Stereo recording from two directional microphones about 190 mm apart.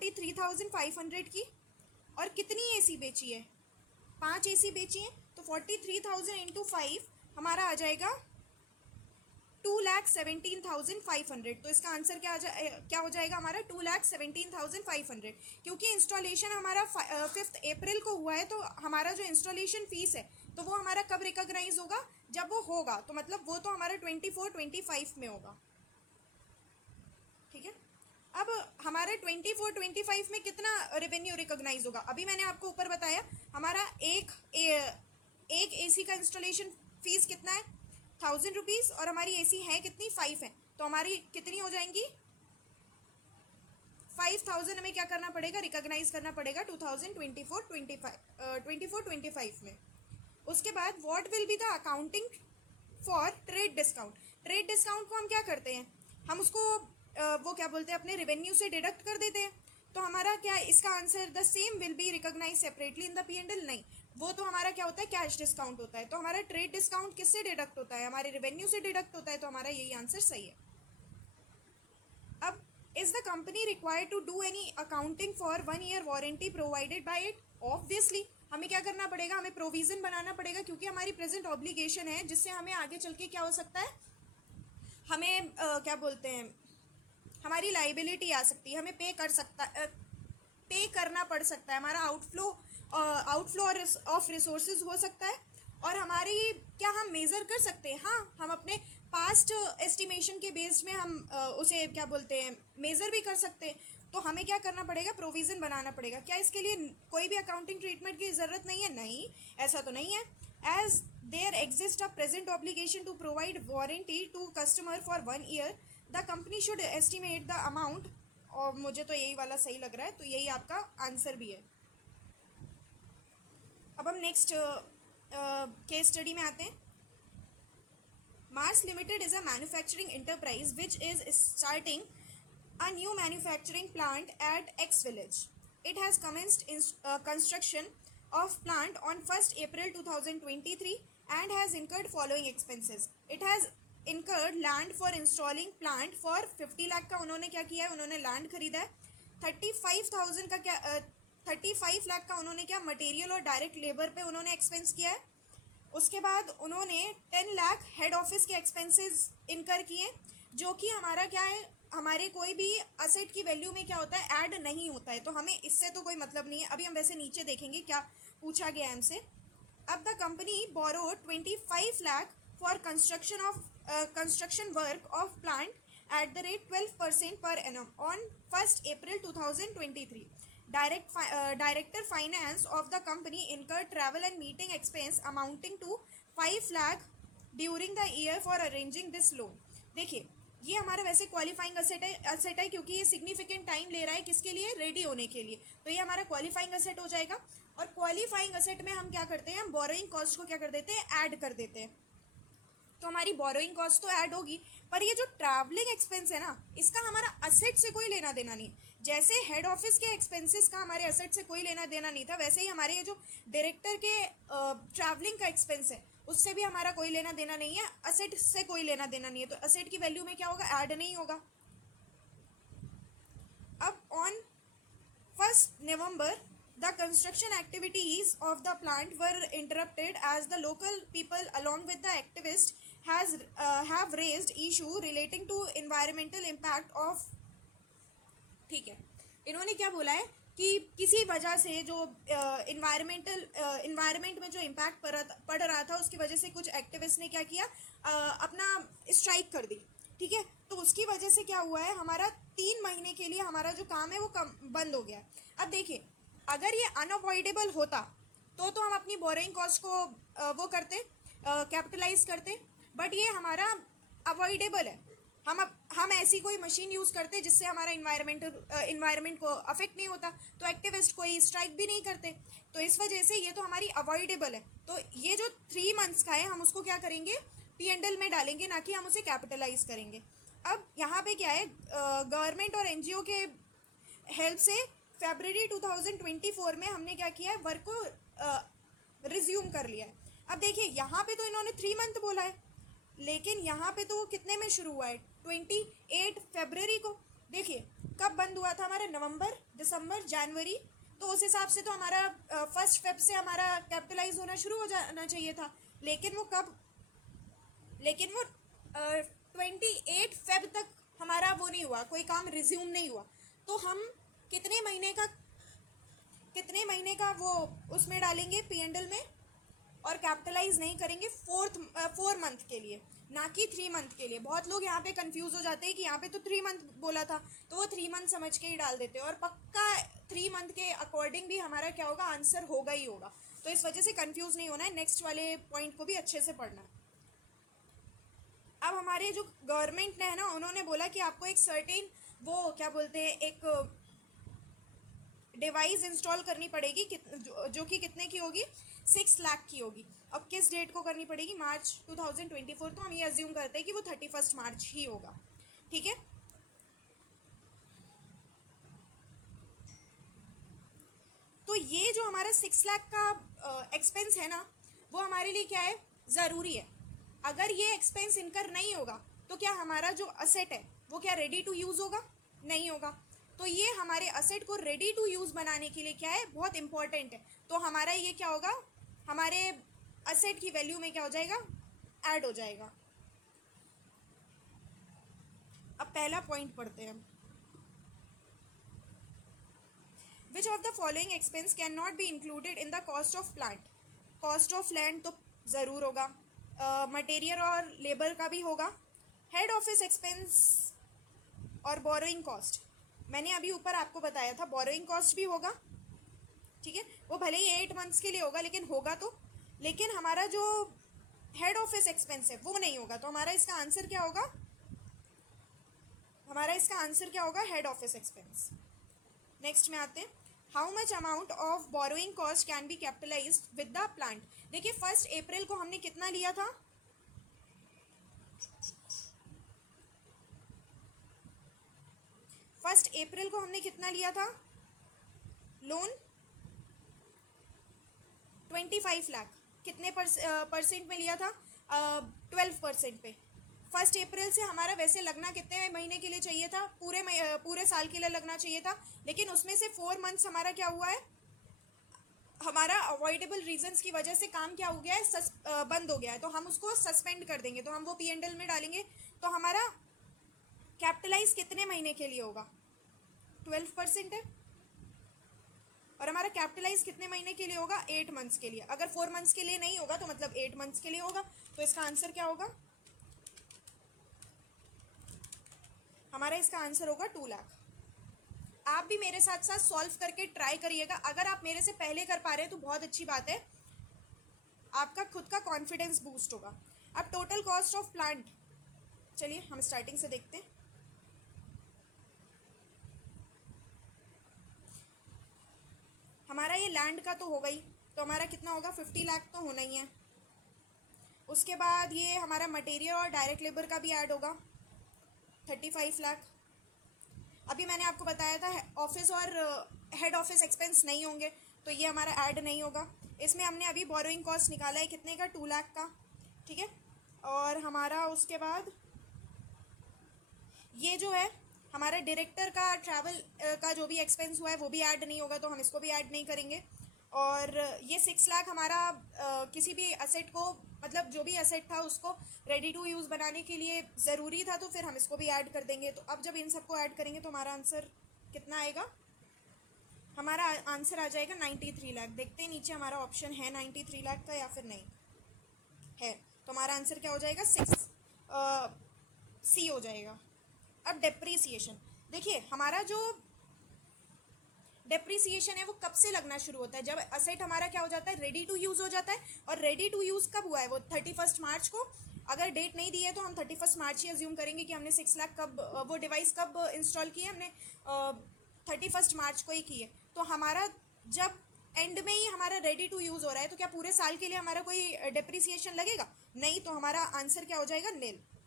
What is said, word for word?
Forty three thousand five hundred की, और कितनी एसी बेची है, पाँच एसी बेची हैं, तो forty three thousand into five हमारा आ जाएगा to lakh seventeen thousand five hundred. तो इसका आंसर क्या आ जा क्या हो जाएगा हमारा to lakh seventeen thousand five hundred. क्योंकि इंस्टॉलेशन हमारा फिफ्थ अप्रैल को हुआ है, तो हमारा जो इंस्टॉलेशन फीस है तो वो हमारा कब रिकॉग्नाइज होगा, जब वो होगा, तो मतलब वो तो हमारा ट्वेंटी फोर ट्वेंटी फाइव में होगा। ठीक है, अब हमारा ट्वेंटी फोर ट्वेंटी फाइव में कितना रेवेन्यू रिकॉग्नाइज होगा, अभी मैंने आपको ऊपर बताया हमारा एक ए, एक एसी का इंस्टॉलेशन फीस कितना है, थाउजेंड रुपीज़, और हमारी एसी है कितनी, फाइव है, तो हमारी कितनी हो जाएंगी, फाइव थाउजेंड हमें क्या करना पड़ेगा, रिकॉग्नाइज करना पड़ेगा two thousand twenty four twenty five twenty four twenty five में। उसके बाद what will be the accounting for trade discount. Trade discount को हम क्या करते हैं, हम उसको uh, वो क्या बोलते हैं, अपने रेवेन्यू से डिडक्ट कर देते हैं। तो हमारा क्या इसका answer, the same will be recognise separately in the P and L, नहीं, वो तो हमारा क्या होता है, कैश डिस्काउंट होता है। तो हमारा ट्रेड डिस्काउंट किससे डिडक्ट होता है, हमारे रेवेन्यू से डिडक्ट होता है, तो हमारा यही आंसर सही है। अब is the company required to do any accounting for one year warranty provided by it, obviously हमें क्या करना पड़ेगा, हमें प्रोविजन बनाना पड़ेगा, क्योंकि हमारी प्रेजेंट ऑब्लिगेशन है, जिससे हमें आगे चल के क्या हो सकता है, हमें आ, क्या बोलते हैं, हमारी लाइबिलिटी आ सकती है, हमें पे कर सकता आ, पे करना पड़ सकता है, हमारा आउटफ्लो आउटफ्लो ऑफ रिसोर्सेज हो सकता है, और हमारी क्या हम मेज़र कर सकते हैं, हाँ हम अपने पास्ट एस्टिमेशन के बेस में हम आ, उसे क्या बोलते हैं, मेज़र भी कर सकते हैं। तो हमें क्या करना पड़ेगा, प्रोविज़न बनाना पड़ेगा। क्या इसके लिए कोई भी अकाउंटिंग ट्रीटमेंट की ज़रूरत नहीं है, नहीं, ऐसा तो नहीं है। As there exist a present obligation to provide warranty to customer for one year, the company should estimate the amount, और मुझे तो यही वाला सही लग रहा है, तो यही आपका आंसर भी है। अब हम नेक्स्ट केस स्टडी में आते हैं। Mars limited is a manufacturing enterprise which is starting a new manufacturing plant at X village. It has commenced in, uh, construction of plant on first April two thousand twenty-three and has incurred following expenses. It has incurred land for installing plant for fifty lakh का उन्होंने क्या किया है, उन्होंने land खरीदा है। thirty-five thousand का क्या uh, thirty-five lakh का उन्होंने क्या मटेरियल और डायरेक्ट लेबर पे उन्होंने एक्सपेंस किया है। उसके बाद उन्होंने ten lakh हेड ऑफिस के एक्सपेंसेस इनकर किए। जो कि हमारा क्या है, हमारे कोई भी असेट की वैल्यू में क्या होता है, ऐड नहीं होता है, तो हमें इससे तो कोई मतलब नहीं है। अभी हम वैसे नीचे देखेंगे क्या पूछा गया हमसे। अब the company borrowed twenty five lakh for construction of construction work of plant at the rate twelve percent per annum on first April two thousand twenty three. Direct uh, Director Finance of the company incurred travel and meeting expense amounting to five lakh during the year for arranging this loan. देखिए ये हमारा वैसे qualifying asset है asset है क्योंकि ये significant time ले रहा है किसके लिए, रेडी होने के लिए, तो ये हमारा क्वालिफाइंग असेट हो जाएगा. और क्वालिफाइंग असेट में हम क्या करते हैं, हम बोरोइंग कॉस्ट को क्या कर देते हैं, ऐड कर देते हैं. तो हमारी बोरोइंग कॉस्ट तो ऐड होगी, पर ये जो ट्रैवलिंग एक्सपेंस है ना, इसका हमारा असेट से कोई लेना देना नहीं. जैसे हेड ऑफिस के एक्सपेंसेस का हमारे असेट से कोई लेना देना नहीं था, वैसे ही हमारे ये जो डायरेक्टर के ट्रैवलिंग का एक्सपेंस है उससे भी हमारा कोई लेना देना नहीं है, असेट से कोई लेना देना नहीं है. तो असेट की वैल्यू में क्या होगा, ऐड नहीं होगा. अब on first November the construction activities of the plant were interrupted as the local people along with the activists has uh, have raised issue relating to environmental impact of. ठीक है, इन्होंने क्या बोला है कि किसी वजह से जो इन्वायरमेंटल uh, इन्वायरमेंट uh, में जो इम्पैक्ट पड़ रहा था उसकी वजह से कुछ एक्टिविस्ट ने क्या किया, uh, अपना स्ट्राइक कर दी. ठीक है, तो उसकी वजह से क्या हुआ है, हमारा तीन महीने के लिए हमारा जो काम है वो कम बंद हो गया. अब देखिए अगर ये अनअवॉइडेबल होता तो तो हम अपनी बोरिंग कॉस्ट को आ, वो करते कैपिटलाइज करते, बट ये हमारा अवॉइडेबल है. हम हम ऐसी कोई मशीन यूज़ करते जिससे हमारा इन्वायरमेंटल इन्वायरमेंट को अफेक्ट नहीं होता, तो एक्टिविस्ट कोई स्ट्राइक भी नहीं करते. तो इस वजह से ये तो हमारी अवॉइडेबल है. तो ये जो थ्री मंथ्स का है हम उसको क्या करेंगे, पी एंड एल में डालेंगे, ना कि हम उसे कैपिटलाइज करेंगे. अब यहाँ पे क्या है, गवर्नमेंट और एन जी ओ के हेल्प से फरवरी टू थाउजेंड ट्वेंटी फोर में हमने क्या किया है, वर्क को रिज्यूम कर लिया है. अब देखिए यहाँ पे तो इन्होंने थ्री मंथ बोला है, लेकिन यहाँ पे तो वो कितने में शुरू हुआ है, ट्वेंटी एट फरवरी को. देखिए कब बंद हुआ था हमारा, नवंबर, दिसंबर, जनवरी, तो उस हिसाब से तो हमारा फर्स्ट फेब से हमारा कैपिटलाइज होना शुरू हो जाना चाहिए था. लेकिन वो कब लेकिन वो ट्वेंटी एट फेब तक हमारा वो नहीं हुआ, कोई काम रिज्यूम नहीं हुआ। तो हम कितने महीने का कितने महीने का वो उसमें डालेंगे पी एंड एल में, और कैपिटलाइज नहीं करेंगे फोर्थ फोर मंथ के लिए, ना कि थ्री मंथ के लिए। बहुत लोग यहाँ पे कंफ्यूज हो जाते हैं कि यहाँ पे तो थ्री मंथ बोला था, तो वो थ्री मंथ समझ के ही डाल देते हैं, और पक्का थ्री मंथ के अकॉर्डिंग भी हमारा क्या होगा, आंसर होगा ही होगा। तो इस वजह से कंफ्यूज नहीं होना है, नेक्स्ट वाले पॉइंट को भी अच्छे से पढ़ना है। अब हमारे जो गवर्नमेंट ने है ना, उन्होंने बोला कि आपको एक सर्टेन वो क्या बोलते हैं, एक डिवाइस इंस्टॉल करनी पड़ेगी जो, जो कि कितने की होगी, सिक्स लाख की होगी। अब किस डेट को करनी पड़ेगी, March two thousand twenty four. तो हम ये अज्यूम करते हैं कि वो थर्टी फर्स्ट मार्च ही होगा, ठीक है। तो ये जो हमारा सिक्स लाख का एक्सपेंस है ना, वो हमारे लिए क्या है, ज़रूरी है। अगर ये एक्सपेंस इनकर नहीं होगा तो क्या हमारा जो असेट है वो क्या रेडी टू यूज़ होगा, नहीं होगा। तो ये हमारे असेट को रेडी टू यूज़ बनाने के लिए क्या है, बहुत इंपॉर्टेंट है। तो हमारा ये क्या होगा, हमारे असेट की वैल्यू में क्या हो जाएगा, ऐड हो जाएगा। अब पहला पॉइंट पढ़ते हैं। Which of the following expense can not be included in the cost of plant. Cost of land तो ज़रूर होगा, मटेरियल uh, और लेबर का भी होगा। हेड ऑफिस एक्सपेंस और बोरोइंग कॉस्ट, मैंने अभी ऊपर आपको बताया था, बोरोइंग कॉस्ट भी होगा, ठीक है। वो भले ही एट मंथ्स के लिए होगा, लेकिन होगा तो। लेकिन हमारा जो हेड ऑफिस एक्सपेंस है वो नहीं होगा। तो हमारा इसका आंसर क्या होगा, हमारा इसका आंसर क्या होगा, हेड ऑफिस एक्सपेंस। नेक्स्ट में आते हैं, how much amount of borrowing cost can be capitalised with the plant. देखिए फर्स्ट अप्रैल को हमने कितना लिया था, फर्स्ट अप्रैल को हमने कितना लिया था लोन, ट्वेंटी फाइव लाख। कितने परसेंट में लिया था, ट्वेल्व परसेंट पे। फर्स्ट अप्रैल से हमारा वैसे लगना कितने महीने के लिए चाहिए था, पूरे पूरे साल के लिए लगना चाहिए था, लेकिन उसमें से फोर मंथ्स हमारा क्या हुआ है, हमारा अवॉइडेबल रीजंस की वजह से काम क्या हो गया है, सस, बंद हो गया है। तो हम उसको सस्पेंड कर देंगे, तो हम वो पी एंड एल में डालेंगे। तो हमारा कैपिटलाइज कितने महीने के लिए होगा, ट्वेल्व परसेंट है, और हमारा कैपिटलाइज कितने महीने के लिए होगा, एट मंथ्स के लिए। अगर फोर मंथ्स के लिए नहीं होगा तो मतलब एट मंथ्स के लिए होगा। तो इसका आंसर क्या होगा, हमारा इसका आंसर होगा टू लाख। आप भी मेरे साथ साथ सॉल्व करके ट्राई करिएगा। अगर आप मेरे से पहले कर पा रहे हैं तो बहुत अच्छी बात है, आपका खुद का कॉन्फिडेंस बूस्ट होगा। अब टोटल कॉस्ट ऑफ प्लांट, चलिए हम स्टार्टिंग से देखते हैं। हमारा ये लैंड का तो हो गई, तो हमारा कितना होगा, फिफ्टी लाख तो होना ही है। उसके बाद ये हमारा मटेरियल और डायरेक्ट लेबर का भी ऐड होगा, थर्टी फाइव लाख। अभी मैंने आपको बताया था ऑफिस और हेड ऑफिस एक्सपेंस नहीं होंगे, तो ये हमारा ऐड नहीं होगा। इसमें हमने अभी बोरोइंग कॉस्ट निकाला है कितने का, टू लाख का, ठीक है। और हमारा उसके बाद ये जो है हमारा डायरेक्टर का ट्रैवल का जो भी एक्सपेंस हुआ है वो भी ऐड नहीं होगा, तो हम इसको भी ऐड नहीं करेंगे। और ये सिक्स लाख हमारा आ, किसी भी असेट को, मतलब जो भी असेट था उसको रेडी टू यूज़ बनाने के लिए ज़रूरी था, तो फिर हम इसको भी ऐड कर देंगे। तो अब जब इन सबको ऐड करेंगे तो हमारा आंसर कितना आएगा, हमारा आंसर आ जाएगा नाइन्टी थ्री लाख। देखते हैं नीचे हमारा ऑप्शन है नाइन्टी थ्री लाख का या फिर नहीं है। तो हमारा आंसर क्या हो जाएगा, सिक्स सी हो जाएगा। अब डेप्रीसिएशन, देखिए हमारा जो डेप्रीसिएशन है वो कब से लगना शुरू होता है, जब असेट हमारा क्या हो जाता है, रेडी टू यूज़ हो जाता है। और रेडी टू यूज़ कब हुआ है, वो थर्टी फर्स्ट मार्च को। अगर डेट नहीं दी है तो हम थर्टी फर्स्ट मार्च ही अज्यूम करेंगे कि हमने सिक्स लाख कब, वो डिवाइस कब इंस्टॉल की है, हमने थर्टी फर्स्ट मार्च को ही की है। तो हमारा जब एंड में ही हमारा रेडी टू यूज़ हो रहा है, तो क्या पूरे साल के लिए हमारा कोई डेप्रीसिएशन लगेगा, नहीं। तो हमारा आंसर क्या हो जाएगा, नील।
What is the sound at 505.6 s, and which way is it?
A woman's voice, 20° left (ahead or behind).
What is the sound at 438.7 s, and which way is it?
Speech, 10° left (ahead or behind).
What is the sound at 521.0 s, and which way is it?
A woman's voice, 10° left (ahead or behind).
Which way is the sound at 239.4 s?
20° left (ahead or behind).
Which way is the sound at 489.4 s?
10° left (ahead or behind).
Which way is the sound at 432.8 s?
10° left (ahead or behind).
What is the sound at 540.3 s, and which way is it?
Speech, 15° left (ahead or behind).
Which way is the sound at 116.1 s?
5° left (ahead or behind).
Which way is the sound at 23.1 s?
5° left (ahead or behind).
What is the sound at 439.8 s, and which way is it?
A woman's voice, 10° left (ahead or behind).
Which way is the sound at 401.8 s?
5° left (ahead or behind).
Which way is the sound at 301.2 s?
10° left (ahead or behind).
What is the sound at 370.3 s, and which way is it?
A woman's voice, 5° left (ahead or behind).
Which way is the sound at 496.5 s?
10° left (ahead or behind).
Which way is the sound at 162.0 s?
10° left (ahead or behind).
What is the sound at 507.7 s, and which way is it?
A woman's voice, 15° left (ahead or behind).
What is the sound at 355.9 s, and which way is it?
A woman's voice, 5° left (ahead or behind).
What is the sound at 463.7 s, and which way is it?
A woman's voice, 10° left (ahead or behind).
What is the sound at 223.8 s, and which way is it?
Babbling, 15° left (ahead or behind).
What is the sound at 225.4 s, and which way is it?
A woman's voice, 15° left (ahead or behind).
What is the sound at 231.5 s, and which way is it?
A woman's voice, 10° left (ahead or behind).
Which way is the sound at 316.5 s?
15° left (ahead or behind).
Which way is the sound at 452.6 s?
10° left (ahead or behind).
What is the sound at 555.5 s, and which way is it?
A woman's voice, 10° left (ahead or behind).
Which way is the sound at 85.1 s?
Centre (ahead or behind).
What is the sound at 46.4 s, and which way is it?
A woman's voice, 5° left (ahead or behind).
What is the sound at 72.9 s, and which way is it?
A woman's voice, 5° left (ahead or behind).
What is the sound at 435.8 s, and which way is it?
Speech, 15° left (ahead or behind).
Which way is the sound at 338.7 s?
10° left (ahead or behind).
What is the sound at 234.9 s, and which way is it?
A woman's voice, 15° left (ahead or behind).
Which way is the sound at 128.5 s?
15° left (ahead or behind).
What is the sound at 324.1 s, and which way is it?
A woman's voice, 15° left (ahead or behind).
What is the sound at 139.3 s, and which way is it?
A woman's voice, 10° left (ahead or behind).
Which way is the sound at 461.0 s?
10° left (ahead or behind).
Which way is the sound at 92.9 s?
10° left (ahead or behind).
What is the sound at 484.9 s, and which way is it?
A woman's voice, 5° left (ahead or behind).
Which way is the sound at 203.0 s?
5° left (ahead or behind).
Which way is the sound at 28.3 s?
5° left (ahead or behind).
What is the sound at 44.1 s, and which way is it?
A woman's voice, 10° left (ahead or behind).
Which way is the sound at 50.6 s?
10° left (ahead or behind).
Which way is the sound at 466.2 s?
5° left (ahead or behind).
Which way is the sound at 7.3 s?
10° left (ahead or behind).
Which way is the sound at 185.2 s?
5° left (ahead or behind).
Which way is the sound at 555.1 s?
10° left (ahead or behind).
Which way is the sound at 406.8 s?
10° left (ahead or behind).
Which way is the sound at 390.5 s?
10° left (ahead or behind).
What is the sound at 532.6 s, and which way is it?
Speech, 10° left (ahead or behind).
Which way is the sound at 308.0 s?
10° left (ahead or behind).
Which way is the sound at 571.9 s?
10° left (ahead or behind).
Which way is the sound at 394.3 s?
10° left (ahead or behind).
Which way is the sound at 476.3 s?
10° left (ahead or behind).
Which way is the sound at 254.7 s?
15° left (ahead or behind).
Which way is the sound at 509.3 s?
15° left (ahead or behind).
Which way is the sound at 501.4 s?
15° left (ahead or behind).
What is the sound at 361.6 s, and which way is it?
A woman's voice, 5° left (ahead or behind).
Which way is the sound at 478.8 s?
10° left (ahead or behind).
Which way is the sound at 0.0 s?
10° left (ahead or behind).